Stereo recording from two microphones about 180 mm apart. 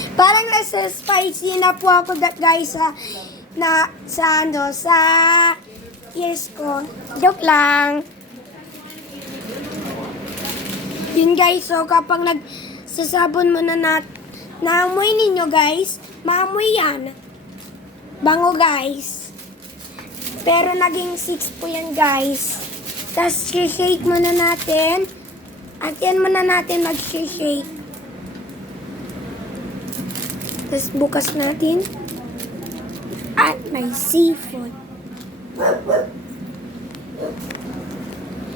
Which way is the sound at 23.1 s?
5° left (ahead or behind).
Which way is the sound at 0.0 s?
20° left (ahead or behind).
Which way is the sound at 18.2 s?
25° left (ahead or behind).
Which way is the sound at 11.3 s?
20° left (ahead or behind).